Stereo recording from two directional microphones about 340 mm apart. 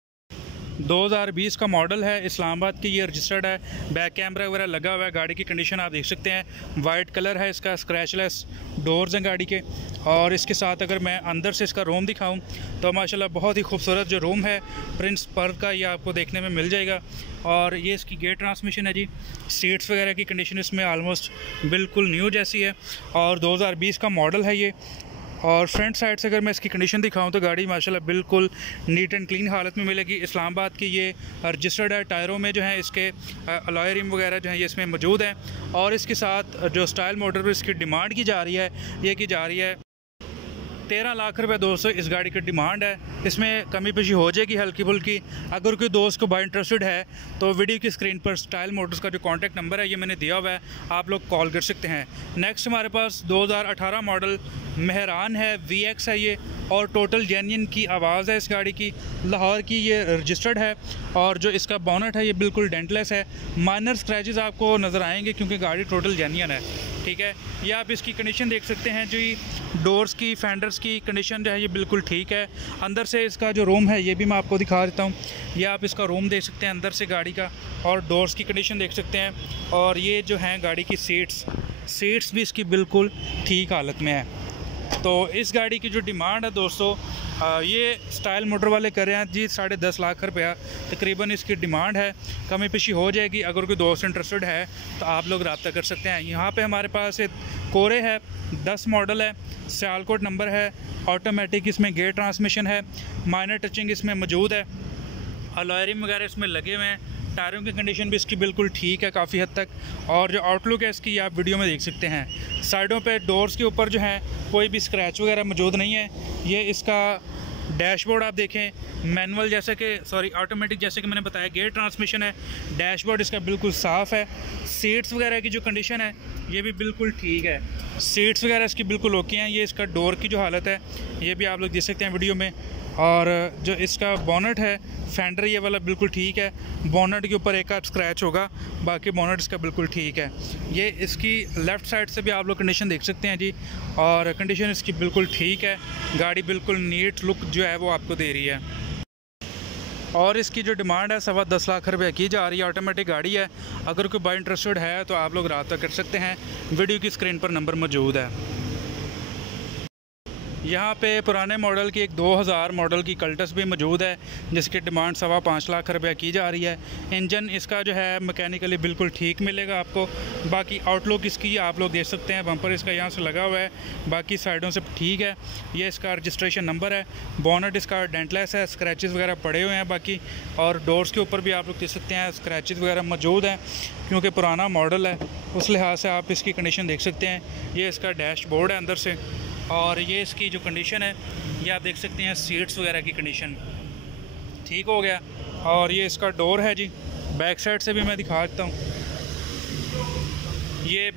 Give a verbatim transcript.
दो हज़ार बीस का मॉडल है, इस्लामाबाद की ये रजिस्टर्ड है। बैक कैमरा वगैरह लगा हुआ है। गाड़ी की कंडीशन आप देख सकते हैं, वाइट कलर है इसका, स्क्रैचलेस डोर्स हैं गाड़ी के। और इसके साथ अगर मैं अंदर से इसका रूम दिखाऊं तो माशाल्लाह बहुत ही खूबसूरत जो रूम है प्रिंस पर्ल का, ये आपको देखने में मिल जाएगा। और ये इसकी गियर ट्रांसमिशन है जी। सीट्स वगैरह की कंडीशन इसमें आलमोस्ट बिल्कुल न्यू जैसी है और दो हज़ार बीस का मॉडल है ये। और फ्रंट साइड से अगर मैं इसकी कंडीशन दिखाऊं तो गाड़ी माशाल्लाह बिल्कुल नीट एंड क्लीन हालत में मिलेगी। इस्लामाबाद की ये रजिस्टर्ड है। टायरों में जो है इसके अलॉय रिम वगैरह जो है ये इसमें मौजूद है। और इसके साथ जो स्टाइल मोटर पर इसकी डिमांड की जा रही है, ये की जा रही है तेरह लाख रुपए दोस्तों इस गाड़ी की डिमांड है। इसमें कमी पेशी हो जाएगी हल्की फुल्की। अगर कोई दोस्त को बाय इंटरेस्टेड है तो वीडियो की स्क्रीन पर स्टाइल मोटर्स का जो कॉन्टैक्ट नंबर है ये मैंने दिया हुआ है, आप लोग कॉल कर सकते हैं। नेक्स्ट हमारे पास दो हज़ार अठारह मॉडल मेहरान है, वी एक्स है ये। और टोटल जेन्युइन की आवाज़ है इस गाड़ी की। लाहौर की ये रजिस्टर्ड है। और जो इसका बोनट है ये बिल्कुल डेंटलेस है। माइनर स्क्रैचेस आपको नज़र आएंगे क्योंकि गाड़ी टोटल जेन्युइन है, ठीक है। ये आप इसकी कंडीशन देख सकते हैं जी। डोर्स की, फेंडर्स की कंडीशन जो है ये बिल्कुल ठीक है। अंदर से इसका जो रूम है ये भी मैं आपको दिखा देता हूँ। ये आप इसका रूम देख सकते हैं अंदर से गाड़ी का। और डोर्स की कंडीशन देख सकते हैं। और ये जो है गाड़ी की सीट्स सीट्स भी इसकी बिल्कुल ठीक हालत में है। तो इस गाड़ी की जो डिमांड है दोस्तों, ये स्टाइल मोटर वाले कर रहे हैं जी साढ़े दस लाख रुपया तकरीबन इसकी डिमांड है। कमी पेशी हो जाएगी। अगर कोई दोस्त इंटरेस्टेड है तो आप लोग रब्ता कर सकते हैं। यहाँ पे हमारे पास एक कोरे है, दस मॉडल है, सियालकोट नंबर है, ऑटोमेटिक इसमें गियर ट्रांसमिशन है, माइनर टचिंग इसमें मौजूद है, अलॉय रिम वगैरह इसमें लगे हुए हैं। टायरों की कंडीशन भी इसकी बिल्कुल ठीक है काफ़ी हद तक। और जो आउटलुक है इसकी आप वीडियो में देख सकते हैं। साइडों पे डोर्स के ऊपर जो है कोई भी स्क्रैच वगैरह मौजूद नहीं है। ये इसका डैशबोर्ड आप देखें, मैनुअल जैसे कि सॉरी ऑटोमेटिक जैसे कि मैंने बताया, गियर ट्रांसमिशन है। डैशबोर्ड इसका बिल्कुल साफ़ है। सीट्स वगैरह की जो कंडीशन है ये भी बिल्कुल ठीक है। सीट्स वगैरह इसकी बिल्कुल ओके हैं। ये इसका डोर की जो हालत है ये भी आप लोग देख सकते हैं वीडियो में। और जो इसका बोनट है, फेंडर ये वाला बिल्कुल ठीक है। बोनट के ऊपर एक आध स्क्रैच होगा, बाकी बोनट इसका बिल्कुल ठीक है। ये इसकी लेफ़्ट साइड से भी आप लोग कंडीशन देख सकते हैं जी। और कंडीशन इसकी बिल्कुल ठीक है। गाड़ी बिल्कुल नीट लुक जो है वो आपको दे रही है। और इसकी जो डिमांड है सवा दस लाख रुपये की जा रही है। ऑटोमेटिक गाड़ी है। अगर कोई बाय इंटरेस्टेड है तो आप लोग रब्ता कर सकते हैं। वीडियो की स्क्रीन पर नंबर मौजूद है। यहाँ पे पुराने मॉडल की एक दो हज़ार मॉडल की कल्टस भी मौजूद है जिसकी डिमांड सवा पाँच लाख रुपया की जा रही है। इंजन इसका जो है मैकेनिकली बिल्कुल ठीक मिलेगा आपको। बाकी आउटलुक इसकी आप लोग देख सकते हैं, बम्पर इसका यहाँ से लगा हुआ है, बाकी साइडों से ठीक है। ये इसका रजिस्ट्रेशन नंबर है। बोनट इसका डेंटलेस है, स्क्रैचेस वगैरह पड़े हुए हैं बाकी। और डोर्स के ऊपर भी आप लोग देख सकते हैं स्क्रैचेस वगैरह मौजूद हैं क्योंकि पुराना मॉडल है, उस लिहाज से आप इसकी कंडीशन देख सकते हैं। ये इसका डैशबोर्ड है अंदर से। और ये इसकी जो कंडीशन है ये आप देख सकते हैं, सीट्स वगैरह की कंडीशन ठीक हो गया। और ये इसका डोर है जी। बैक साइड से भी मैं दिखा देता हूँ। ये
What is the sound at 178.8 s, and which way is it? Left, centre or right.
Speech, centre.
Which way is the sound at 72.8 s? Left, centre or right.
Right.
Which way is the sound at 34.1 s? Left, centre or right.
Centre.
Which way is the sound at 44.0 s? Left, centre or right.
Centre.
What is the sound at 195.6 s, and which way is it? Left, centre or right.
Speech, centre.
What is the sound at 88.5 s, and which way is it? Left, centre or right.
Speech, centre.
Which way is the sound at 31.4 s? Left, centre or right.
Centre.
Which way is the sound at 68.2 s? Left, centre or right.
Centre.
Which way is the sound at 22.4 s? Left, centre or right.
Centre.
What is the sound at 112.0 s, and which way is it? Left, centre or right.
Speech, centre.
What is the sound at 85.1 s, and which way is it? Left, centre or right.
Speech, centre.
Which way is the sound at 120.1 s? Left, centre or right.
Right.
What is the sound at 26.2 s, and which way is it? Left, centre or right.
Speech, centre.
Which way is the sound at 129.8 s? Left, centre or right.
Centre.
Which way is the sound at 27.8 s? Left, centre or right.
Right.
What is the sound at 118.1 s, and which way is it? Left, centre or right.
Speech, right.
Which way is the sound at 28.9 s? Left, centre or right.
Centre.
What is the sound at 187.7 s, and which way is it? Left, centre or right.
Speech, centre.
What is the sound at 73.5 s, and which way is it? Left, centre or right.
Speech, centre.